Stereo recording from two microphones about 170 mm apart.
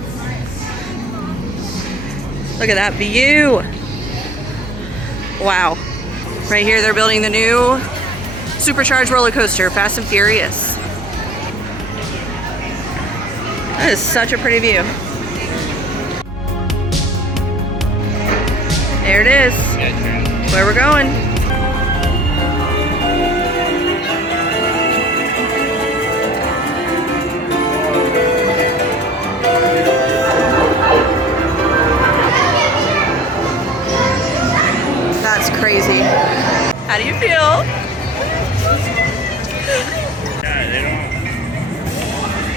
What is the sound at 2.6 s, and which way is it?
Speech, 5° left (ahead or behind).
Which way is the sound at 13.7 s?
Centre (ahead or behind).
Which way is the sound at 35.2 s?
20° left (ahead or behind).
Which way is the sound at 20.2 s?
5° left (ahead or behind).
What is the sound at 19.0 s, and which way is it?
Music, 5° left (ahead or behind).